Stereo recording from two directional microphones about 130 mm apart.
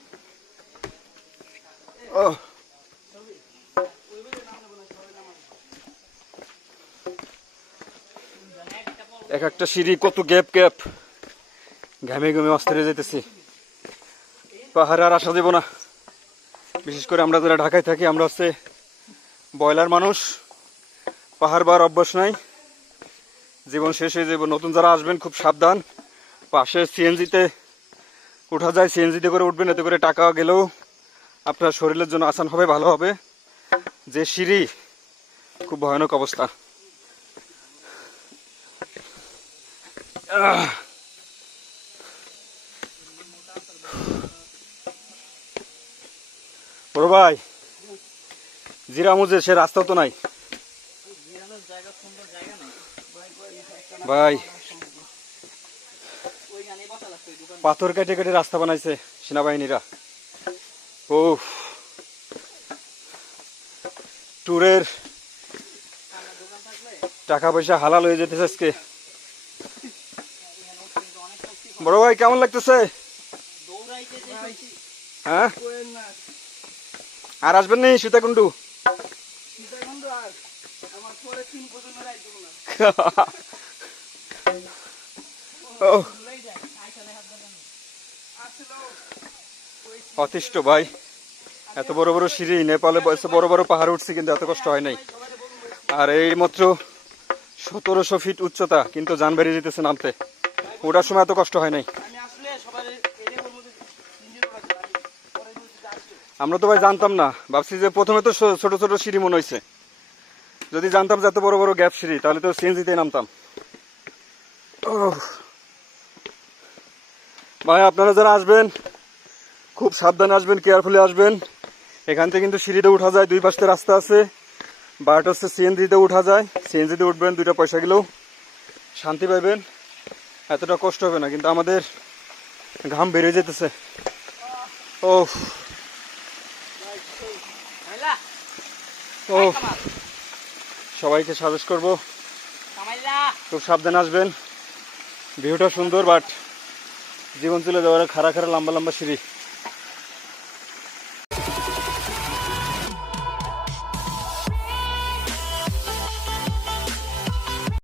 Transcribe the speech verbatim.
ও এক একটা সিঁড়ি কত গ্যাপ গ্যাপ, ঘামে ঘামে অস্থিরে যেতেছি। পাহাড়ে আর আসা দেব না, বিশেষ করে আমরা যারা ঢাকায় থাকি, আমরা হচ্ছে বয়লার মানুষ, পাহাড় বার অভ্যাস নাই, জীবন শেষ হয়ে যাব। নতুন যারা আসবেন খুব সাবধান, পাশে সিএনজিতে উঠা যায়, সিএনজিতে করে উঠবেন, এতে করে টাকা গেলেও আপনার শরীরের জন্য আসান হবে, ভালো হবে। যে সিঁড়ি খুব ভয়ানক অবস্থা। বড় ভাই জিরা মুজে সে রাস্তা তো নাই ভাই, পাথর কেটে কেটে রাস্তা বানাইছে সেনাবাহিনীরা। ও ট্যুরের টাকা পয়সা হালাল হয়ে যেতেছে আজকে। বড় ভাই কেমন লাগতেছে? হ্যাঁ আর আসবেন নি সীতাকুণ্ডু? অতিষ্ঠ ভাই, এত বড় বড় সিঁড়ি, নেপালে বড় বড় পাহাড় উঠছি কিন্তু এত কষ্ট হয় নাই। আর এই মাত্র সতেরোশো ফিট উচ্চতা, কিন্তু যান বেরিয়ে যেতেছে নামতে, ওটার সময় এত কষ্ট হয় নাই। আমরা তো ভাই জানতাম না, ভাবছি যে প্রথমে তো ছোট ছোট সিঁড়ি মনে হয়েছে, যদি জানতাম যে এত বড় বড় গ্যাপ সিঁড়ি তাহলে তো সিএনজিতে নামতাম। ভাই আপনারা যারা আসবেন খুব সাবধানে আসবেন, কেয়ারফুলি আসবেন। এখান থেকে কিন্তু সিঁড়িতে উঠা যায়, দুই পাশে রাস্তা আছে, বাট হচ্ছে সিএনজিতে উঠা যায়, সিএনজিতে উঠবেন, দুইটা পয়সা গেলেও শান্তি পাইবেন, এতটা কষ্ট হবে না। কিন্তু আমাদের ঘাম বেড়ে যেতেছে। ও ও সবাইকে সাজেস্ট করব খুব সাবধানে আসবেন। ভিউটা সুন্দর, বাট জীবন চলে যাওয়ার খাড়া খাড়া লম্বা লম্বা সিঁড়ি।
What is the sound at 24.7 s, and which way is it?
A man's voice, 15° right (ahead or behind).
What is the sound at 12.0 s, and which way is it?
Speech, 10° right (ahead or behind).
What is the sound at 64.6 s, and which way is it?
Speech, 25° right (ahead or behind).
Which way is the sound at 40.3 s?
10° right (ahead or behind).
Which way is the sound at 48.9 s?
10° right (ahead or behind).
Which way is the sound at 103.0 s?
90° left.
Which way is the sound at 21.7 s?
15° right (ahead or behind).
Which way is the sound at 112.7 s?
30° right (ahead or behind).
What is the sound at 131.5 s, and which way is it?
Speech, 5° right (ahead or behind).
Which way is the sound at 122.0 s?
Centre (ahead or behind).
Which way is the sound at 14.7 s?
10° right (ahead or behind).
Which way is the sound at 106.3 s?
15° right (ahead or behind).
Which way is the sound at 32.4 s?
5° right (ahead or behind).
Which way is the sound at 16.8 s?
Centre (ahead or behind).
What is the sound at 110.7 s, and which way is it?
A man's voice, 5° right (ahead or behind).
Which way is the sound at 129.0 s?
5° left (ahead or behind).